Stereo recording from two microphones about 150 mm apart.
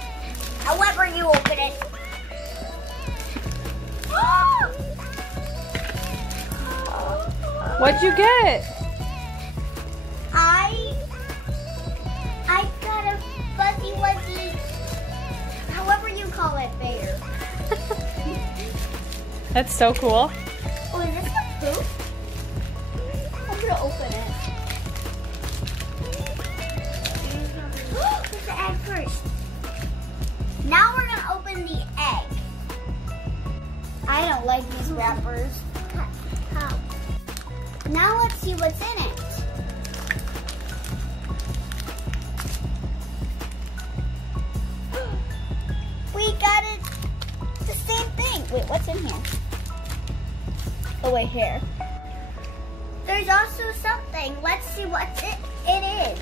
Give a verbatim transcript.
However you open it. What'd you get? I I got a fuzzy wuzzy, however you call it, bear. That's so cool. Oh, is this a poop? I'm gonna open it. It's the egg first. Now we're gonna open the egg. I don't like these wrappers. How? Now let's see what's in it. We got it the same thing. Wait, what's in here? Oh, wait, here. There's also something. Let's see what it, it is.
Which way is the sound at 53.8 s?
10° left (ahead or behind).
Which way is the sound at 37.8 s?
15° right (ahead or behind).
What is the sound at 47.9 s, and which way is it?
Music, 30° left (ahead or behind).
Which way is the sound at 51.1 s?
25° left (ahead or behind).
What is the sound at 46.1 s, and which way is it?
Music, 25° left (ahead or behind).